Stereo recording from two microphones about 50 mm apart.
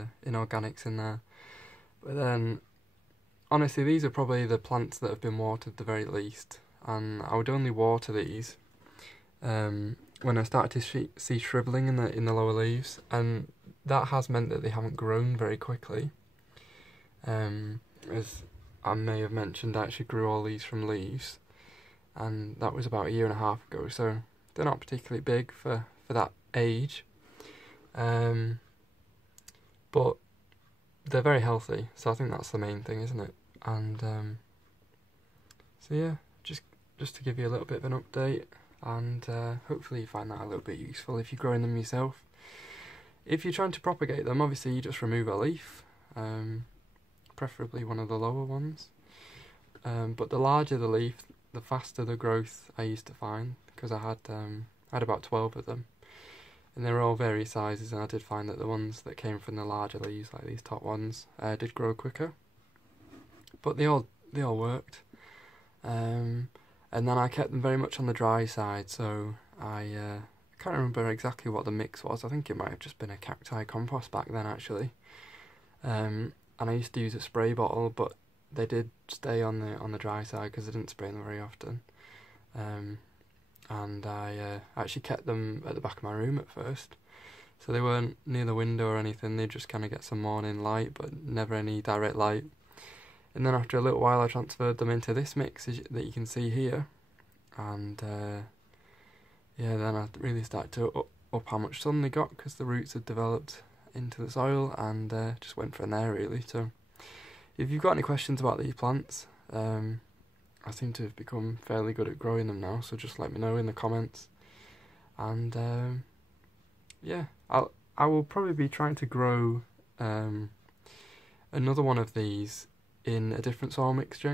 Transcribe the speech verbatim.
inorganics in there. But then, honestly, these are probably the plants that have been watered the very least, and I would only water these um, when I started to sh see shrivelling in the in the lower leaves, and that has meant that they haven't grown very quickly. Um, as I may have mentioned, I actually grew all these from leaves, and that was about a year and a half ago, so they're not particularly big for, for that age. Um, but they're very healthy, so I think that's the main thing, isn't it? And um, so yeah, just just to give you a little bit of an update, and uh, hopefully you find that a little bit useful if you're growing them yourself. If you're trying to propagate them, obviously you just remove a leaf, um, preferably one of the lower ones. Um, but the larger the leaf, the faster the growth I used to find, because I had um, I had about twelve of them. And they were all various sizes, and I did find that the ones that came from the larger leaves, like these top ones, uh, did grow quicker. But they all they all worked. Um, and then I kept them very much on the dry side, so I uh, can't remember exactly what the mix was. I think it might have just been a cacti compost back then, actually. Um, and I used to use a spray bottle, but they did stay on the on the dry side because I didn't spray them very often. Um, and I uh, actually kept them at the back of my room at first, so they weren't near the window or anything. They just kind of get some morning light, but never any direct light. And then after a little while I transferred them into this mix that you can see here, and uh, yeah, then I really started to up, up how much sun they got, because the roots had developed into the soil, and uh, just went from there really. So if you've got any questions about these plants, um, I seem to have become fairly good at growing them now, so just let me know in the comments. And um, yeah, I'll, I will probably be trying to grow um, another one of these in a different soil mixture.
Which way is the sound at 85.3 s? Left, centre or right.
Right.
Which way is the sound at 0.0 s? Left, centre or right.
Centre.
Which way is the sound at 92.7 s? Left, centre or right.
Right.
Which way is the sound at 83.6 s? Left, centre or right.
Centre.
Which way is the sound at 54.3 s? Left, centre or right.
Right.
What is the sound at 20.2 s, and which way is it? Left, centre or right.
Speech, centre.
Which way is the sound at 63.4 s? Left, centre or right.
Centre.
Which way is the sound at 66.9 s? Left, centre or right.
Centre.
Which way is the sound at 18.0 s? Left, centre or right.
Right.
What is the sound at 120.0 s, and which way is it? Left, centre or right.
Speech, centre.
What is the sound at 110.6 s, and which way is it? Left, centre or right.
Speech, centre.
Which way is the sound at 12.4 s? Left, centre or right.
Centre.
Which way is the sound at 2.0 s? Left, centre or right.
Left.